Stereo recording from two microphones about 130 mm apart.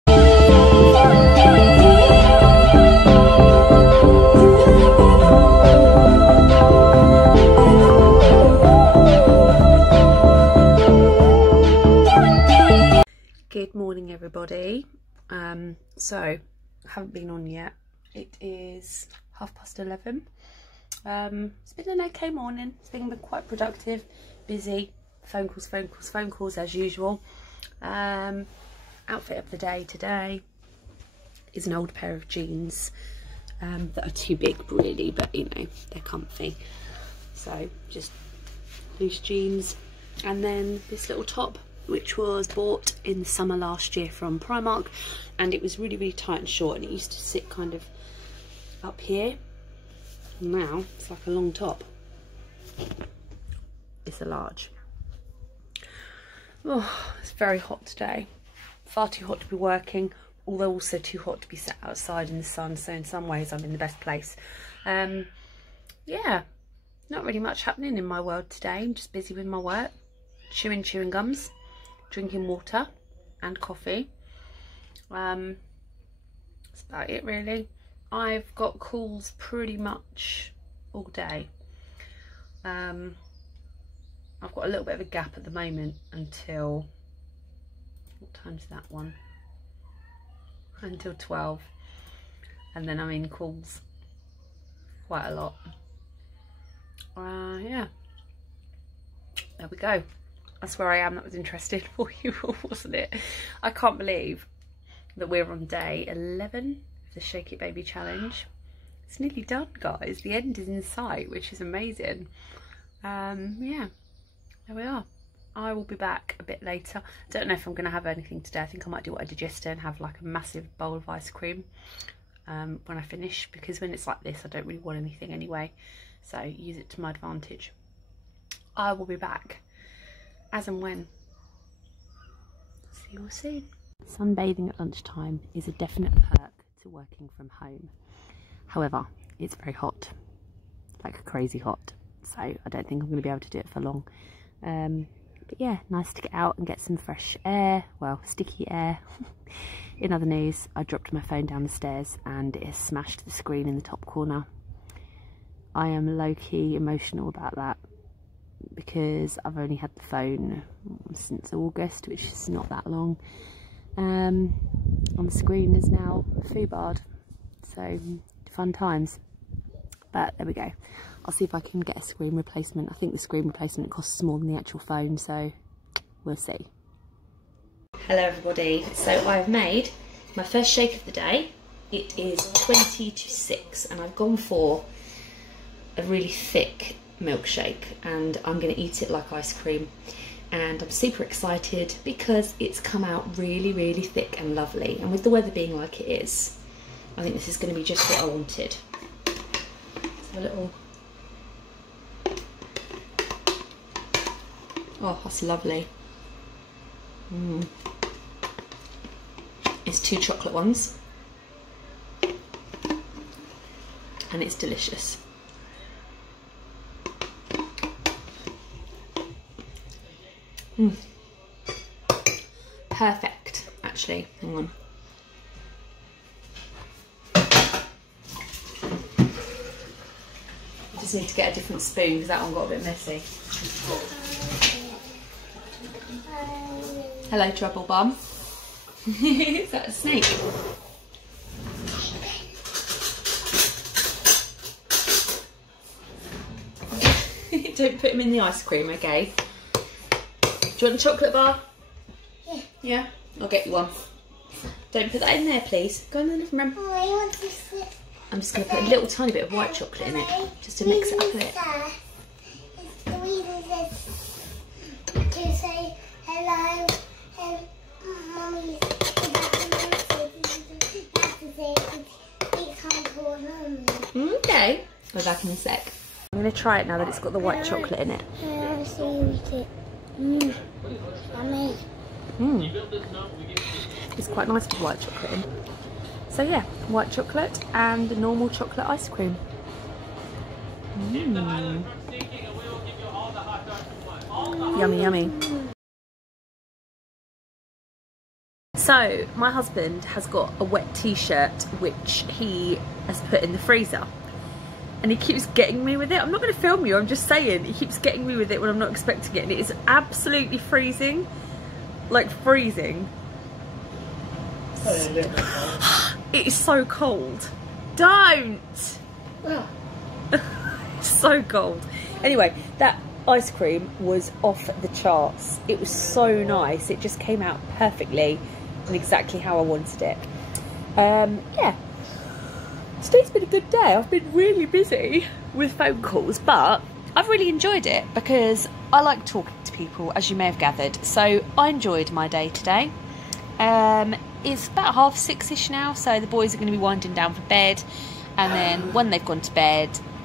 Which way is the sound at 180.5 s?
30° right (ahead or behind).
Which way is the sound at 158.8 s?
20° right (ahead or behind).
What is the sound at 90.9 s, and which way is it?
Speech, 25° right (ahead or behind).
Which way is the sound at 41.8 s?
20° right (ahead or behind).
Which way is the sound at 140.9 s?
20° right (ahead or behind).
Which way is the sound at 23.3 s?
30° right (ahead or behind).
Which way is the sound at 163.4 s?
30° right (ahead or behind).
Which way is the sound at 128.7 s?
20° right (ahead or behind).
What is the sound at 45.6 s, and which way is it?
Speech, 30° right (ahead or behind).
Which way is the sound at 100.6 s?
20° right (ahead or behind).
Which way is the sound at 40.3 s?
20° right (ahead or behind).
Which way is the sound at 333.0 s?
30° right (ahead or behind).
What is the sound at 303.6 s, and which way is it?
A woman's voice, 20° right (ahead or behind).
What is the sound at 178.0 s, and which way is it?
Speech, 55° left (ahead or behind).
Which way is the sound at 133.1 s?
25° right (ahead or behind).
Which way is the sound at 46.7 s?
30° right (ahead or behind).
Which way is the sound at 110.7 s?
5° right (ahead or behind).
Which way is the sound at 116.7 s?
20° right (ahead or behind).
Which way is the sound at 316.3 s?
20° right (ahead or behind).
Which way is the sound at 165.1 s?
25° right (ahead or behind).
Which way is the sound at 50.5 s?
30° right (ahead or behind).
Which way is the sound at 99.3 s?
20° right (ahead or behind).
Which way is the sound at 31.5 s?
25° right (ahead or behind).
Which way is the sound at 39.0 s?
35° right (ahead or behind).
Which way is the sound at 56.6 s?
25° right (ahead or behind).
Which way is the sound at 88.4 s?
20° right (ahead or behind).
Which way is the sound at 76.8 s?
25° right (ahead or behind).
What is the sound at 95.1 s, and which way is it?
Speech, 20° right (ahead or behind).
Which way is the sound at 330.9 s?
25° right (ahead or behind).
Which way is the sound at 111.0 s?
30° right (ahead or behind).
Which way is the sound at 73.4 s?
25° right (ahead or behind).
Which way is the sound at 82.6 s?
20° right (ahead or behind).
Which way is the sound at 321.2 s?
25° right (ahead or behind).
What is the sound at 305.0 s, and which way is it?
A woman's voice, 20° right (ahead or behind).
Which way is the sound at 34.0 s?
50° right (ahead or behind).